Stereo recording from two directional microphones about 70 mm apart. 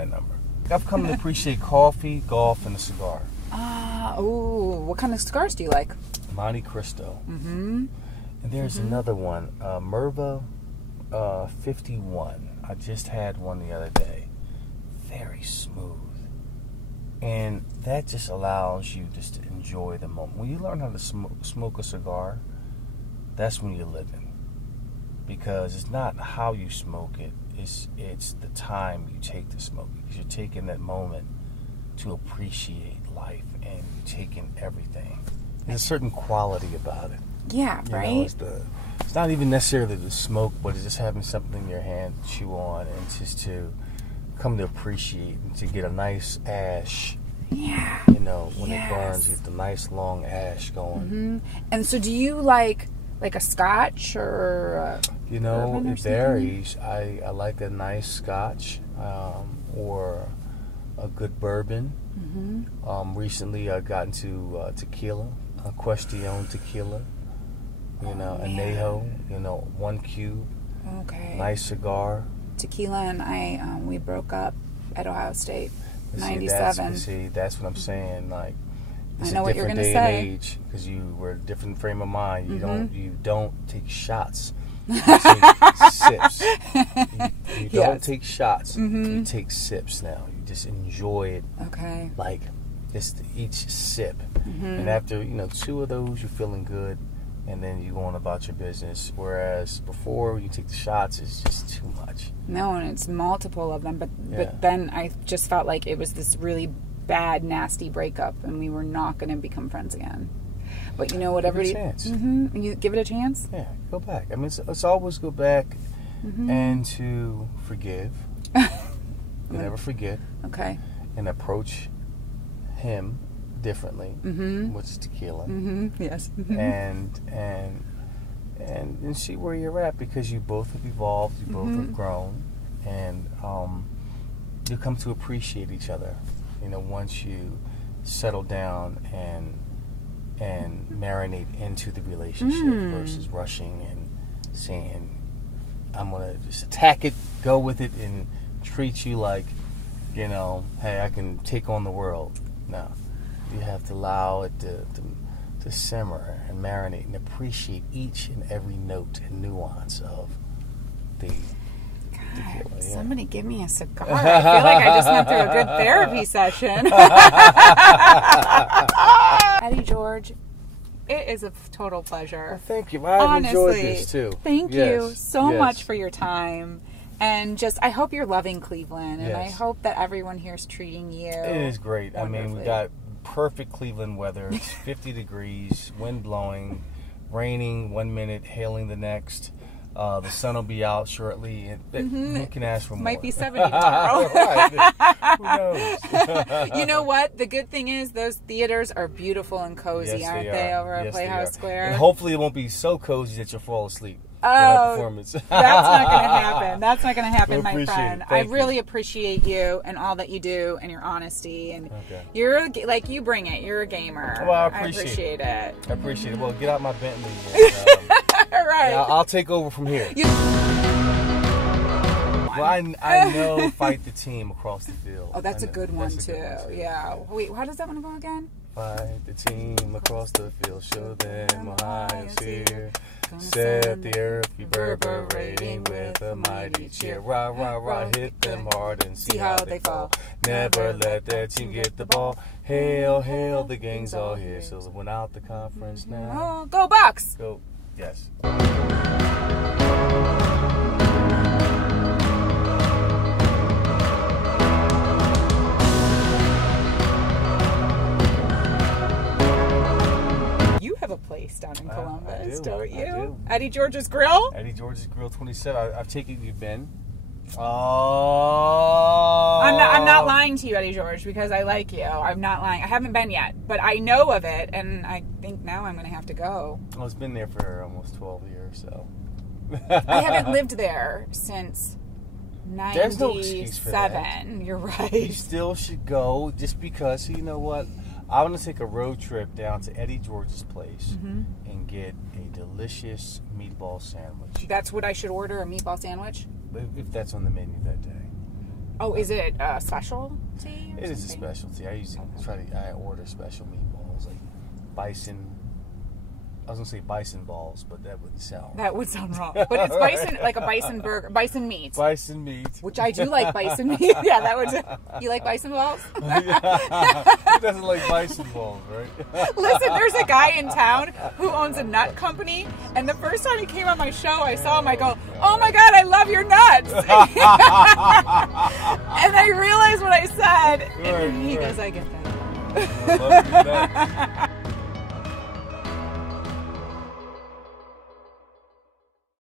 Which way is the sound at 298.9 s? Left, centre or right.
Right.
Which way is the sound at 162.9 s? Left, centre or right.
Right.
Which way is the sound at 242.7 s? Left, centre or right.
Left.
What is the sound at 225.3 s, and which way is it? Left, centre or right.
Speech, right.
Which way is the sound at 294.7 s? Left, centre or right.
Right.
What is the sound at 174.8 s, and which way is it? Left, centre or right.
A woman's voice, right.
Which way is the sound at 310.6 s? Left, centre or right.
Right.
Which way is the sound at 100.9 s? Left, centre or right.
Centre.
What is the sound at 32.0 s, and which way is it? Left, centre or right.
Speech, left.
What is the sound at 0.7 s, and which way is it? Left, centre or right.
Speech, centre.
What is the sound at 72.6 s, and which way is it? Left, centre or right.
Speech, right.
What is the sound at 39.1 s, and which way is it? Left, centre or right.
Speech, centre.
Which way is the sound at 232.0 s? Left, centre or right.
Left.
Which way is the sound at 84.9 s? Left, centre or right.
Right.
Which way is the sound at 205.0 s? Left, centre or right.
Centre.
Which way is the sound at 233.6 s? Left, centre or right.
Left.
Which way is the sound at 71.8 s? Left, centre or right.
Left.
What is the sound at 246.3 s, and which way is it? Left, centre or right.
Speech, right.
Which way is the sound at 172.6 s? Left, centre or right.
Left.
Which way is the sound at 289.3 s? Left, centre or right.
Centre.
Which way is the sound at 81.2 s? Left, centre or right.
Centre.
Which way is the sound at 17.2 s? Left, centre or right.
Centre.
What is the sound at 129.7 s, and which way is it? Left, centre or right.
Speech, centre.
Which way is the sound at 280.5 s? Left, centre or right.
Right.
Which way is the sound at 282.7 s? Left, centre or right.
Right.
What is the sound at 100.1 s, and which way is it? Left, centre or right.
Speech, centre.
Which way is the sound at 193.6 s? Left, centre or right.
Centre.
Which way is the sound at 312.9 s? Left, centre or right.
Right.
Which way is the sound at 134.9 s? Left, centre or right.
Centre.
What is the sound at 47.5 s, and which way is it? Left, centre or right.
Speech, right.